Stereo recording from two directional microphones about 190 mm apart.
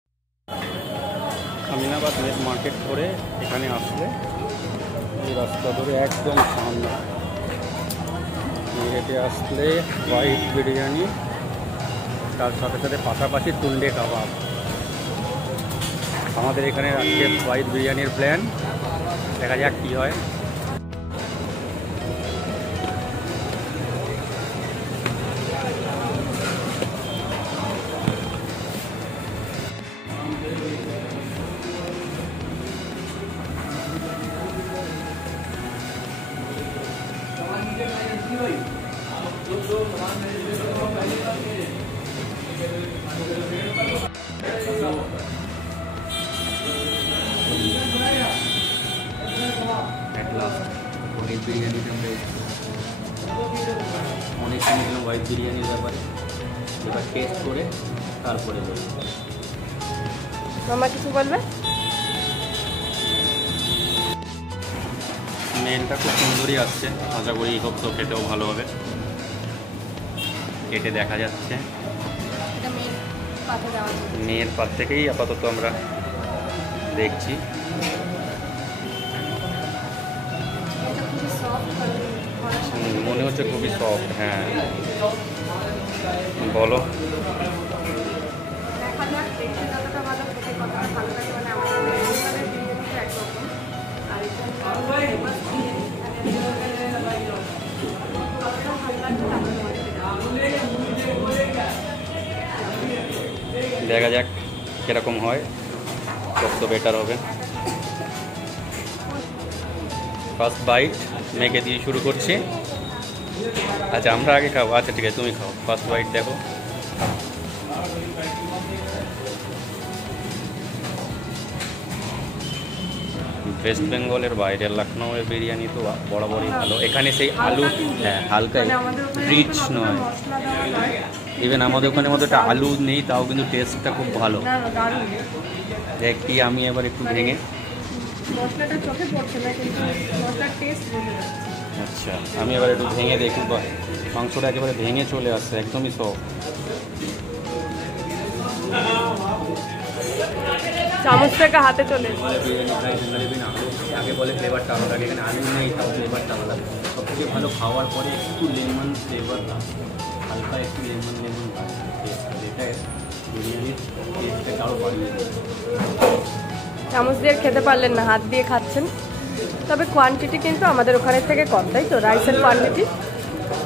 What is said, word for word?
Aminabad net market করে এখানে আসলে এই রাস্তা ধরে একদম সামনে হেঁটে আসলে হোয়াইট বিরিয়ানি, তার সাথে সাথে পাশাপাশি তুন্ডে কাবাব। আমাদের এখানে আজকে হোয়াইট বিরিয়ানির প্ল্যান, দেখা যাক কী হয়। হোয়াইট বিরিয়ানিটা আমরা অনেক শুনেছিলাম হোয়াইট বিরিয়ানির ব্যাপারে, এবার টেস্ট করে তারপরে বলবো। মামা কিছু বলবে? মেনটা খুব সুন্দরই আসছে, আশা করি হোক তো খেতেও ভালো হবে। কেটে দেখা যাচ্ছে মেয়ের পাত থেকেই আপাতত আমরা দেখছি। মনে হচ্ছে খুবই সফট। হ্যাঁ বলো। দেখা যাক কিরকম হয়, কত বেটার হবে। ফার্স্ট বাইট মেয়েকে দিয়ে শুরু করছি। আচ্ছা আমরা আগে খাবো। আচ্ছা ঠিক আছে তুমি খাও, ফার্স্ট বাইট দেখো। ওয়েস্ট বেঙ্গলের বাইরে লখনউয়ের বিরিয়ানি তো বরাবরই ভালো। এখানে সেই আলু হ্যাঁ হালকা রিচ নয়, ইভেন আমাদের ওখানে মতো একটা আলু নেই, তাও কিন্তু টেস্টটা খুব ভালো। দেখি আমি এবার একটু ভেঙে। আচ্ছা আমি এবার একটু ভেঙে দেখি, মাংসটা একেবারে ভেঙে চলে আসছে, একদমই সফট। চামচটাকে হাতে চলে আগে বলে ফ্লেভারটা আলাদা, এখানে আলু নেই তাও ফ্লেভারটা আলাদা। সবচেয়ে ভালো খাওয়ার পরে একটু লেমন ফ্লেভার, হালকা একটু লেমন লেমন এটা বিরিয়ানির টেস্টটা আরও বাড়িয়ে দেয়। চামচ দিয়ে খেতে পারলেন না, হাত দিয়ে খাচ্ছেন। তবে কোয়ান্টিটি কিন্তু আমাদের ওখানের থেকে কম, তাই তো রাইসের কোয়ান্টিটি?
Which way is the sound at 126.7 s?
Centre (ahead or behind).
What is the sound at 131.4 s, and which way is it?
Speech, 20° right (ahead or behind).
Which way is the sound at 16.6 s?
5° right (ahead or behind).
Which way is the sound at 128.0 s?
15° right (ahead or behind).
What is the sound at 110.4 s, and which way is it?
A man's voice, 5° right (ahead or behind).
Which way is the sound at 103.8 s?
5° right (ahead or behind).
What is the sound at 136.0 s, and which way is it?
Speech, 15° right (ahead or behind).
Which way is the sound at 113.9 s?
5° right (ahead or behind).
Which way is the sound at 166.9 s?
5° left (ahead or behind).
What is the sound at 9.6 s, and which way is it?
Speech, 20° right (ahead or behind).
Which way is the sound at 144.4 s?
20° right (ahead or behind).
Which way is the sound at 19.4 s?
Centre (ahead or behind).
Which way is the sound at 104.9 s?
5° right (ahead or behind).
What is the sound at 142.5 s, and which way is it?
Speech, 15° right (ahead or behind).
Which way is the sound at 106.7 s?
5° right (ahead or behind).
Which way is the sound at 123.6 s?
Centre (ahead or behind).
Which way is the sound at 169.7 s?
5° left (ahead or behind).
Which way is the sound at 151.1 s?
Centre (ahead or behind).